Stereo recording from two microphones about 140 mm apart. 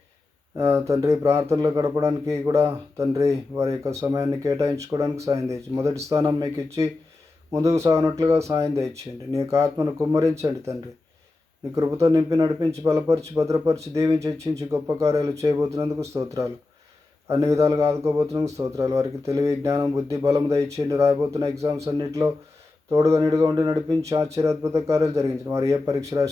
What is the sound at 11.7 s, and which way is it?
Speech, 20° right (ahead or behind).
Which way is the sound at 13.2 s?
20° right (ahead or behind).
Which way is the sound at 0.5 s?
20° right (ahead or behind).